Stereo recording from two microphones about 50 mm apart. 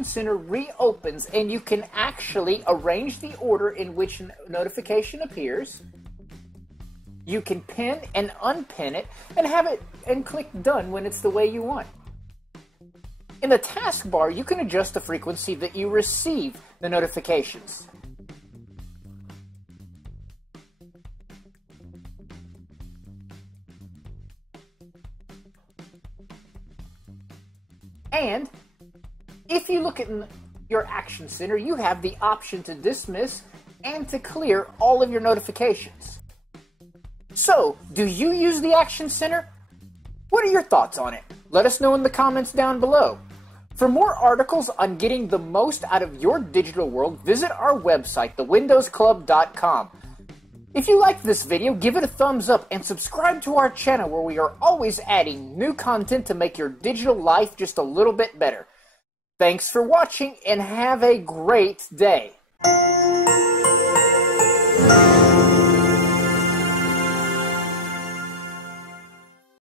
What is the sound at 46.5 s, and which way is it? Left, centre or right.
A woman's voice, left.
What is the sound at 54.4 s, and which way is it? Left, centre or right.
A woman's voice, left.